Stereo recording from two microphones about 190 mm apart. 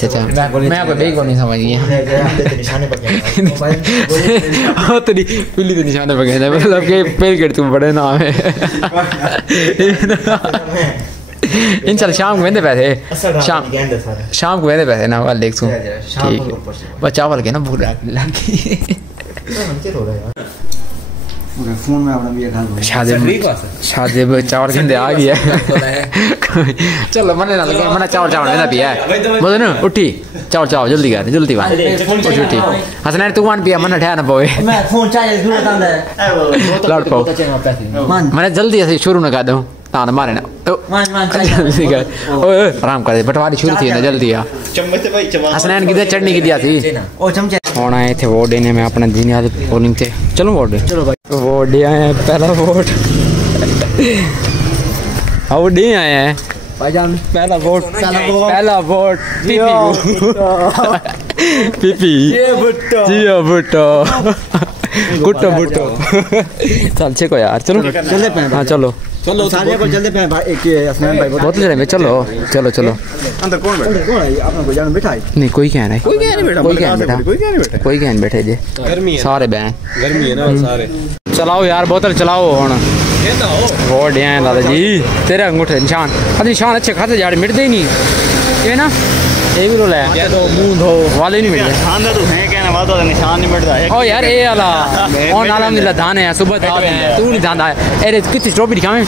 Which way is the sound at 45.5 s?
10° right (ahead or behind).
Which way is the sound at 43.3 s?
15° right (ahead or behind).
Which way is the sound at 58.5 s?
5° right (ahead or behind).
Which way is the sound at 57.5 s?
25° right (ahead or behind).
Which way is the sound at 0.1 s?
20° right (ahead or behind).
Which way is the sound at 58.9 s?
15° right (ahead or behind).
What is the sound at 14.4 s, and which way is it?
A man's voice, 5° right (ahead or behind).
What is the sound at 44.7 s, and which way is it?
Speech, 45° right (ahead or behind).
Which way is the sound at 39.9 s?
5° right (ahead or behind).